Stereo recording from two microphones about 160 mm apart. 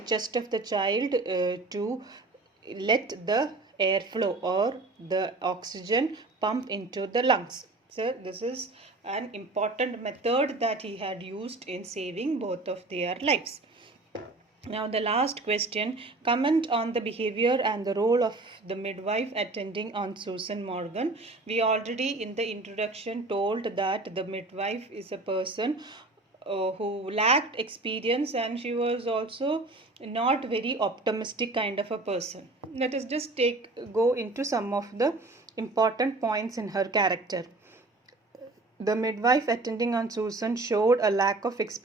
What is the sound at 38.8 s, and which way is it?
Speech, 20° right (ahead or behind).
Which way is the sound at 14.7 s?
40° right (ahead or behind).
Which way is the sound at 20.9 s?
40° right (ahead or behind).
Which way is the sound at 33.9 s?
15° right (ahead or behind).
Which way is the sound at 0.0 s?
25° right (ahead or behind).